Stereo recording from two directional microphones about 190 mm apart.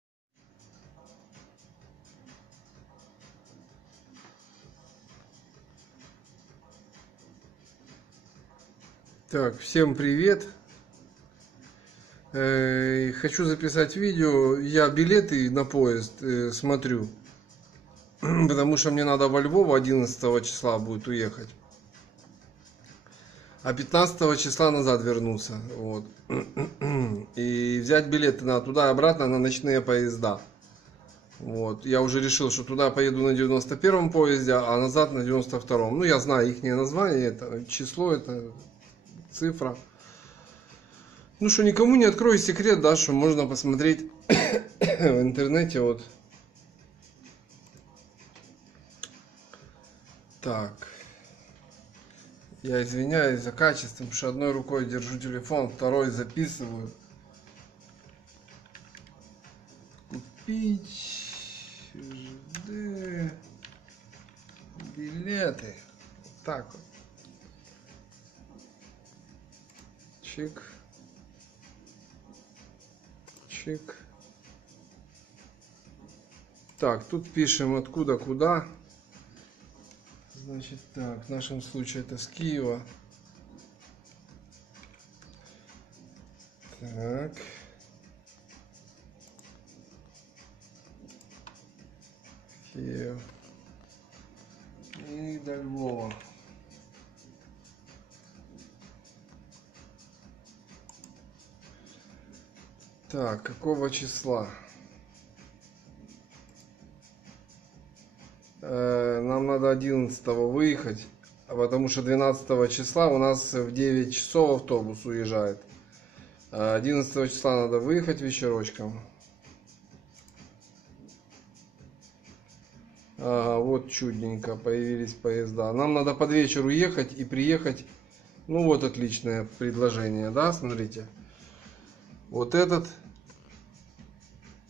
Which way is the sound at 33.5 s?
15° left (ahead or behind).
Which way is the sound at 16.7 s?
30° left (ahead or behind).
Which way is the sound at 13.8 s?
30° left (ahead or behind).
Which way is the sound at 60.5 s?
30° left (ahead or behind).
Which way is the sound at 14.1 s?
15° left (ahead or behind).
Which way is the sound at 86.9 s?
5° left (ahead or behind).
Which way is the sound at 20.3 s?
35° left (ahead or behind).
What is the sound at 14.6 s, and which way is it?
A man's voice, 30° left (ahead or behind).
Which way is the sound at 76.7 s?
10° left (ahead or behind).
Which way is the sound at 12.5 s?
10° left (ahead or behind).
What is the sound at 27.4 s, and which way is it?
Speech, 35° left (ahead or behind).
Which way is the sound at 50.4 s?
40° left (ahead or behind).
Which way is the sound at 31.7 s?
35° left (ahead or behind).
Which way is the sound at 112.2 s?
10° left (ahead or behind).